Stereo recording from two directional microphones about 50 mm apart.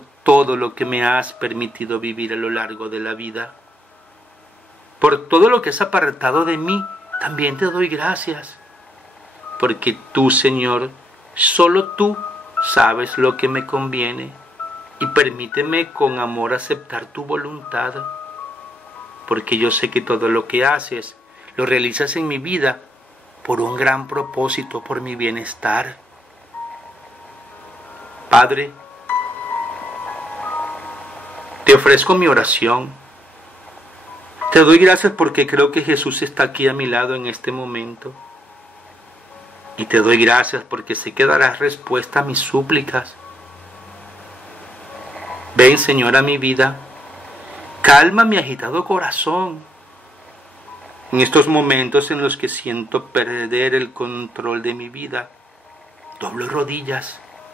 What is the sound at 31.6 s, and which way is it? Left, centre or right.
Speech, right.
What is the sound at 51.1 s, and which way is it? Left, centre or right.
Speech, right.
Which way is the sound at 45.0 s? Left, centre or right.
Centre.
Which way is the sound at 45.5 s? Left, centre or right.
Right.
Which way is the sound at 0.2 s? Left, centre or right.
Right.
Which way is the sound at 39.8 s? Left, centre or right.
Right.